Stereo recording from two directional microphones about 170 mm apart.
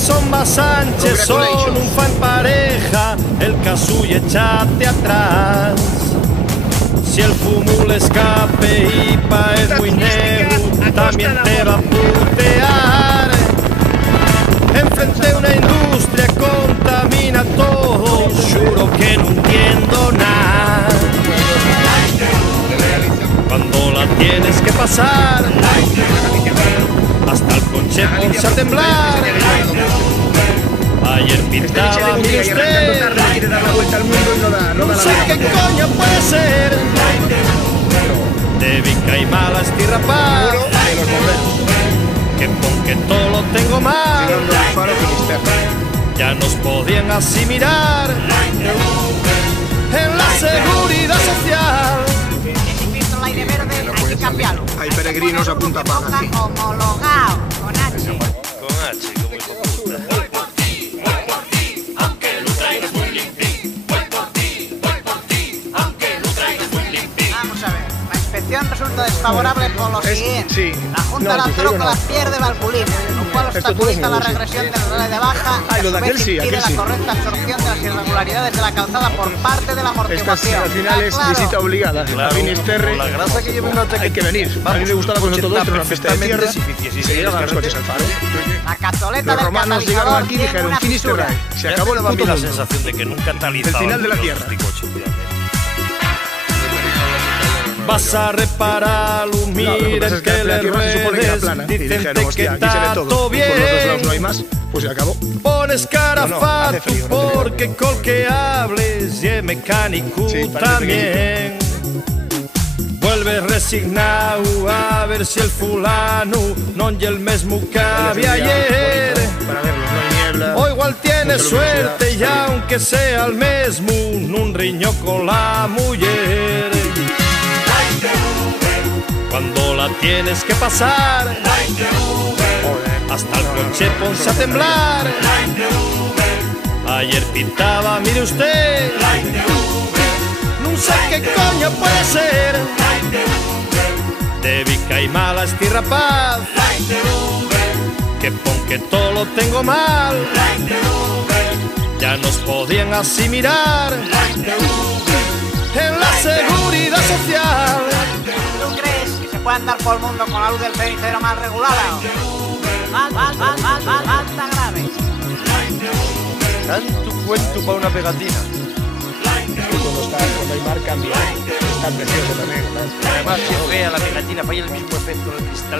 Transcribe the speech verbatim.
Soma Sánchez son un fan pareja, el Casu y echate atrás. Si el fumul escape y pa es muy negro, también te va a putear. Enfrente una industria contamina todo, juro que no entiendo nada. Cuando la tienes que pasar, hasta el coche ponse a temblar. Ayer pintaba mi usted, no sé qué coño puede ser. De Vica y Mala estirrapar, que porque todo lo tengo mal. Ya nos podían así mirar en la seguridad social. Hay peregrinos a punta pala. Homologado, con H. Con H, como hijo puta. Voy por ti, voy por ti, aunque lo traigas muy limpín. Voy por ti, voy por ti, aunque lo traigas muy limpín. Vamos a ver, la inspección resulta desfavorable por lo siguiente. Sí. La Junta no, Antrópola pierde Valpulina, lo cual obstaculiza la regresión del rele de baja y a su vez impide la correcta absorción de las irregularidades de la calzada por parte de la amortiguación. Al final es visita obligada. Claro, a Finisterre, la grasa que lleve una hay que venir. A mí me gusta cuando todo esto, una fiesta de tierra y se llevan los coches al faro. La catoleta los romanos llegaron aquí y dijeron Finisterre, se acabó el puto la sensación de que nunca catalizaba el final de la tierra. Vas a repararlo, miren que le ruedes, dicen que está todo bien. Por los dos lados no hay más, pues se acabó. Pones cara fatu porque con que hables y el mecánico también. Vuelves resignado a ver si el fulano no y el mismo que había ayer. O igual tienes suerte y aunque sea el mismo, un riño con la mujer. Cuando la tienes que pasar, hasta el coche ponse a temblar. Ayer pintaba, mire usted, no sé qué coño puede ser. De Vica y Mala estirrapaz, que pon que todo lo tengo mal. Ya nos podían así mirar en la seguridad social. ¿Tú crees que se puede andar por el mundo con la luz del cenicero mal regulada? Mal, mal, mal, mal, mal, falta grave. Tanto cuento para una pegatina. Cuando está, cuando hay mar cambia. Está precioso también. Además, que fea la pegatina, falla el mismo efecto del cristal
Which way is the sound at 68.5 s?
Centre (ahead or behind).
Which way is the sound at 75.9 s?
20° right (ahead or behind).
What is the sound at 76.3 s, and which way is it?
Speech, 5° right (ahead or behind).